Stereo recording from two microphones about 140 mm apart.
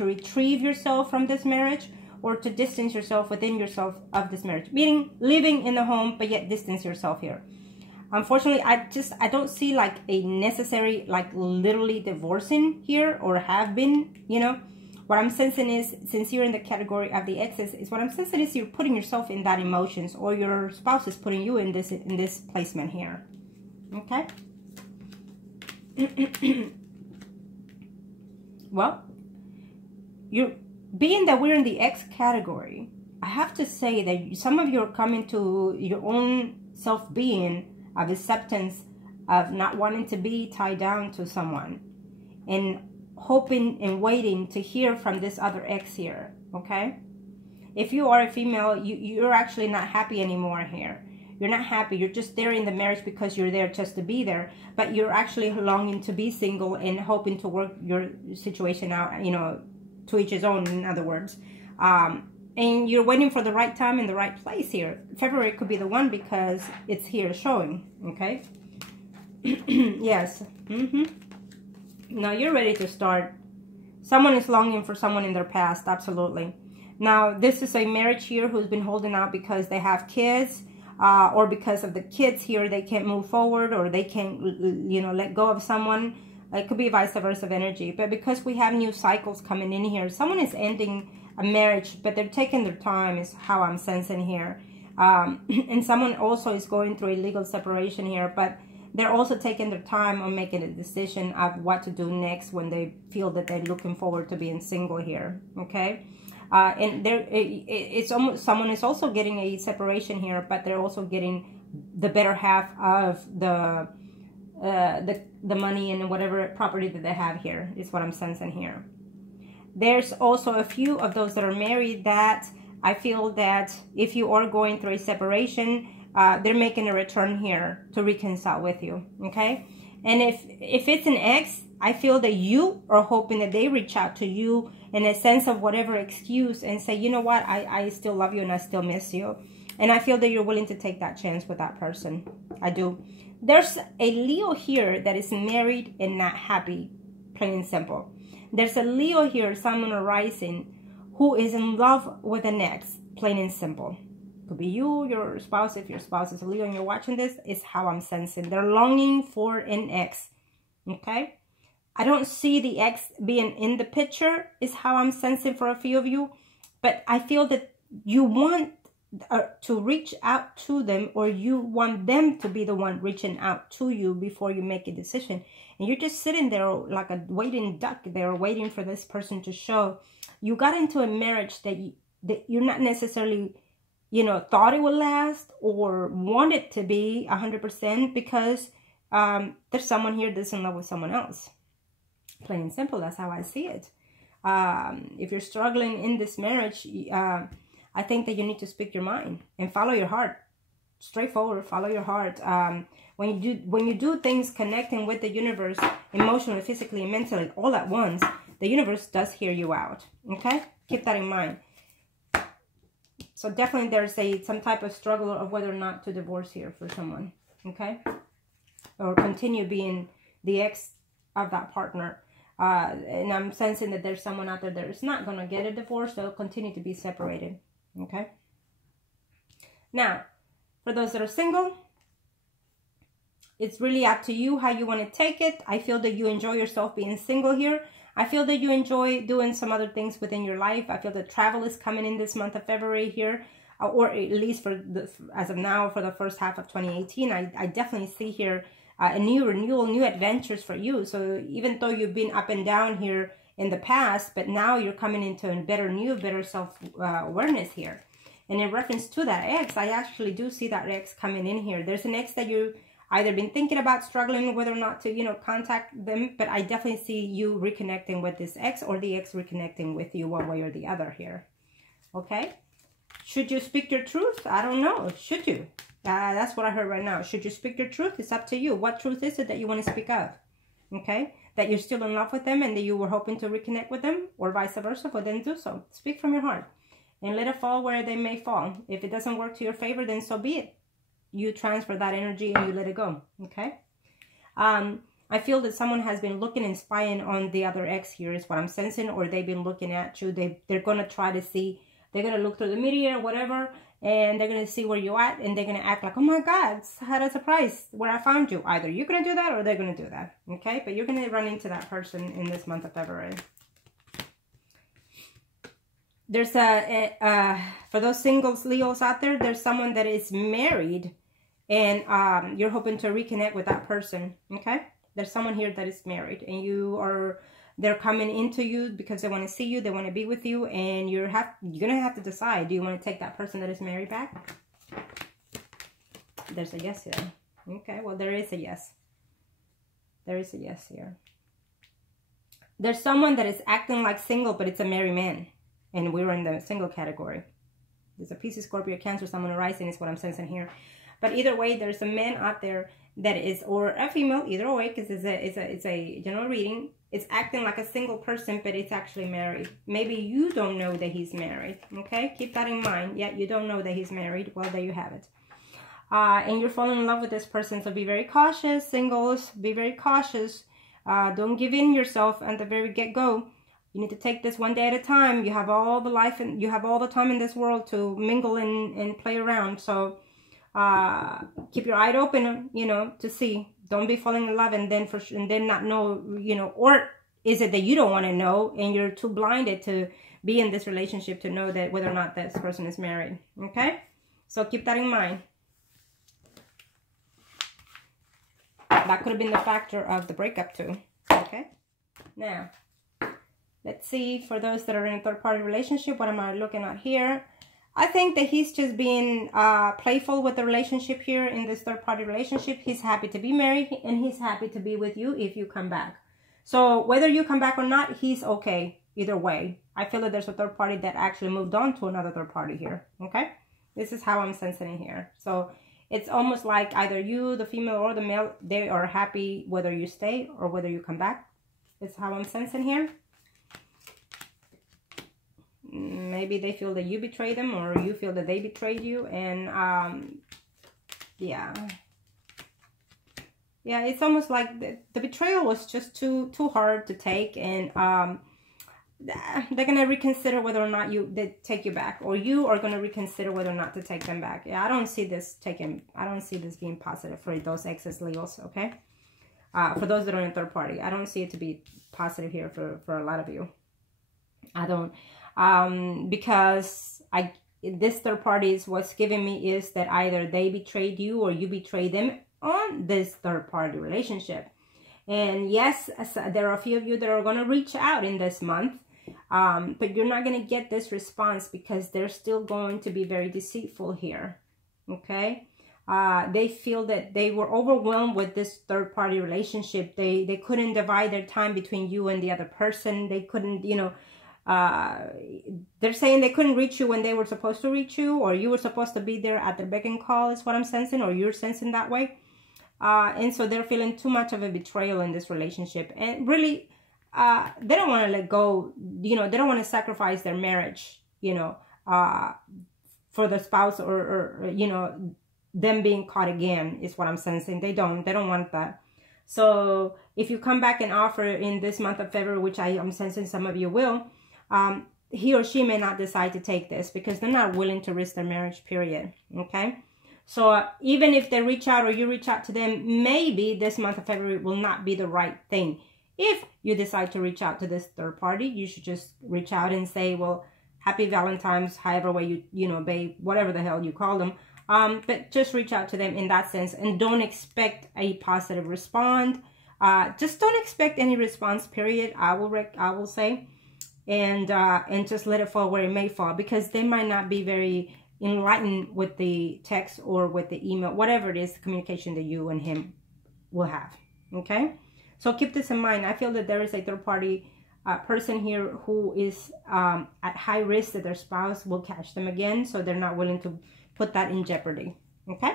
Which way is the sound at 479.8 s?
35° right (ahead or behind).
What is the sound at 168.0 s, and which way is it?
Speech, 40° right (ahead or behind).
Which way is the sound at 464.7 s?
40° right (ahead or behind).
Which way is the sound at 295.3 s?
35° right (ahead or behind).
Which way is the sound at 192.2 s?
40° right (ahead or behind).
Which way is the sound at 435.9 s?
35° right (ahead or behind).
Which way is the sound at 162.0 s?
40° right (ahead or behind).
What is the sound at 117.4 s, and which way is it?
Speech, 40° right (ahead or behind).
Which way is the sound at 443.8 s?
45° right (ahead or behind).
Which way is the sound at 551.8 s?
45° right (ahead or behind).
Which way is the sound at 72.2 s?
35° right (ahead or behind).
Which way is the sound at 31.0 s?
40° right (ahead or behind).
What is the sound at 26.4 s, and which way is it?
A woman's voice, 35° right (ahead or behind).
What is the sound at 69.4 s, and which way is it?
Speech, 35° right (ahead or behind).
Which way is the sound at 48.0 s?
35° right (ahead or behind).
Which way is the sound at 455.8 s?
50° right (ahead or behind).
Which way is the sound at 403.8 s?
40° right (ahead or behind).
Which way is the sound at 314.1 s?
5° right (ahead or behind).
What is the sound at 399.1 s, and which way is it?
Speech, 45° right (ahead or behind).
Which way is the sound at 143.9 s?
45° right (ahead or behind).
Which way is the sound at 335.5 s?
10° right (ahead or behind).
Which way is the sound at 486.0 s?
35° right (ahead or behind).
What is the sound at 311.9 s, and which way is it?
Speech, 35° right (ahead or behind).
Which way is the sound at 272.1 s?
30° right (ahead or behind).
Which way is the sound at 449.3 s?
45° right (ahead or behind).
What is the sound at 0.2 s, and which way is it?
Speech, 35° right (ahead or behind).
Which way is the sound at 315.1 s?
35° right (ahead or behind).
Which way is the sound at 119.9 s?
35° right (ahead or behind).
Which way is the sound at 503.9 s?
40° right (ahead or behind).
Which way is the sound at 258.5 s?
35° right (ahead or behind).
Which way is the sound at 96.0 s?
40° right (ahead or behind).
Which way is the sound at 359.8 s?
45° right (ahead or behind).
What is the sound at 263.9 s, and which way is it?
Speech, 40° right (ahead or behind).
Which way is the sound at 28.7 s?
40° right (ahead or behind).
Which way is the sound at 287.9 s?
35° right (ahead or behind).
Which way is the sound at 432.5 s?
40° right (ahead or behind).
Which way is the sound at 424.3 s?
40° right (ahead or behind).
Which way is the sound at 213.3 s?
35° right (ahead or behind).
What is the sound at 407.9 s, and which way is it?
Speech, 40° right (ahead or behind).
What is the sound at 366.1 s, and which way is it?
Speech, 35° right (ahead or behind).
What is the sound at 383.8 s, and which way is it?
Speech, 40° right (ahead or behind).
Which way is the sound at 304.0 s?
40° right (ahead or behind).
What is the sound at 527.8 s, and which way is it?
Speech, 45° right (ahead or behind).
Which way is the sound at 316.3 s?
45° right (ahead or behind).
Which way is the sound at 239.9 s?
35° right (ahead or behind).